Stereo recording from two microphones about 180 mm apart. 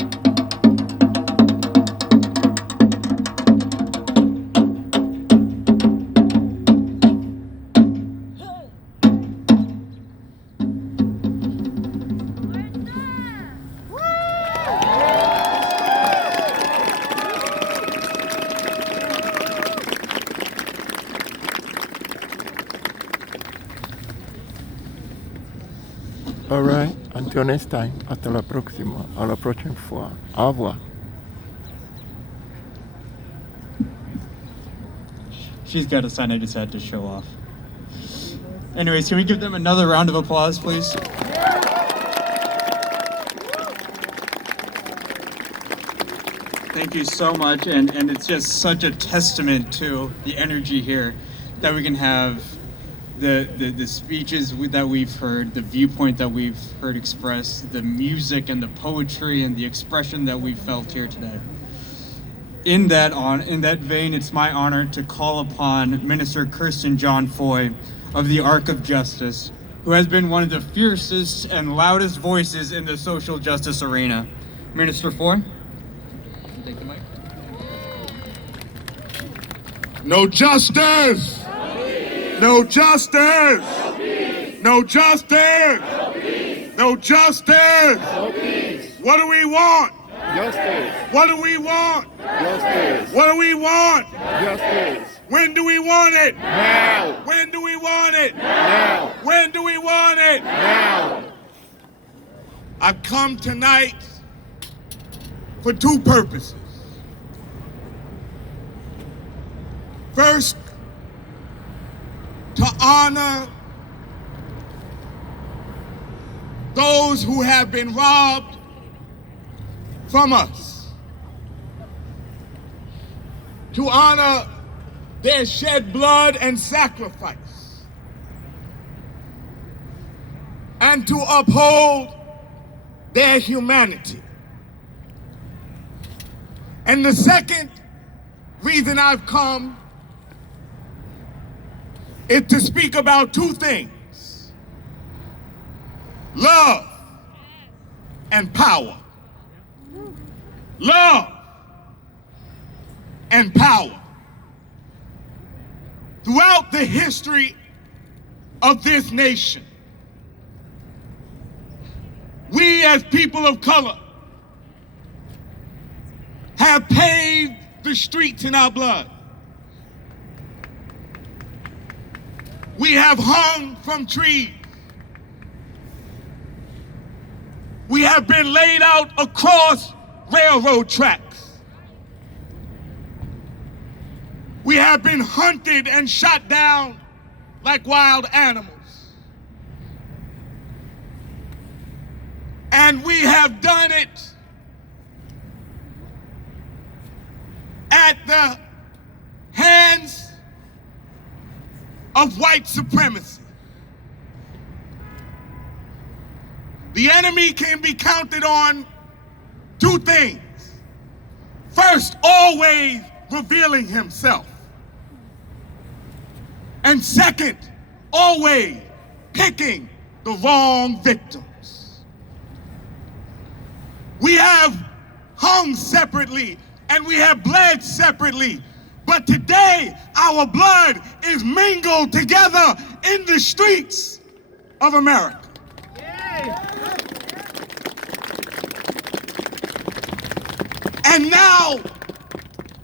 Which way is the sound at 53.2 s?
35° left (ahead or behind).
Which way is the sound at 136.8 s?
55° left (ahead or behind).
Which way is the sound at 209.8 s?
35° left (ahead or behind).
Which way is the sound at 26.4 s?
15° left (ahead or behind).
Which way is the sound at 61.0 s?
35° left (ahead or behind).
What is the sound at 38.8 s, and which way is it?
Speech, 25° left (ahead or behind).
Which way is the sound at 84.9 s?
45° left (ahead or behind).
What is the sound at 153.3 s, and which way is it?
A man's voice, 40° left (ahead or behind).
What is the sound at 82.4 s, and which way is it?
Speech, 25° left (ahead or behind).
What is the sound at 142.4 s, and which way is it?
A man's voice, 60° left (ahead or behind).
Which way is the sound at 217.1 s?
35° left (ahead or behind).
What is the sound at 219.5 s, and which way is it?
A man's voice, 60° left (ahead or behind).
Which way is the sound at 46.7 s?
40° left (ahead or behind).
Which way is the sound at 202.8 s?
45° left (ahead or behind).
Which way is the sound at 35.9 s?
30° left (ahead or behind).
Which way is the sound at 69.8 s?
45° left (ahead or behind).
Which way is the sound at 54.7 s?
35° left (ahead or behind).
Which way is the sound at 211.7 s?
35° left (ahead or behind).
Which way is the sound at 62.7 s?
35° left (ahead or behind).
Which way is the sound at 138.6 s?
55° left (ahead or behind).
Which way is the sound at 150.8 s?
45° left (ahead or behind).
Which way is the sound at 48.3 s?
40° left (ahead or behind).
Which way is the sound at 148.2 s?
35° left (ahead or behind).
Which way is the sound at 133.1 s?
55° left (ahead or behind).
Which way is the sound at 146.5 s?
55° left (ahead or behind).